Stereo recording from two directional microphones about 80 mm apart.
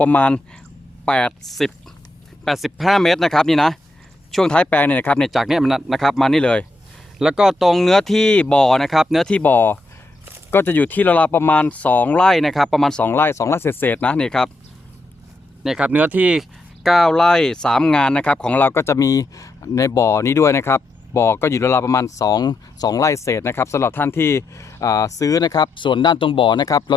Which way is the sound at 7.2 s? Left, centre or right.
Centre.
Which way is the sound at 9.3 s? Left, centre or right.
Left.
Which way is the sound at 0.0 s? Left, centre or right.
Centre.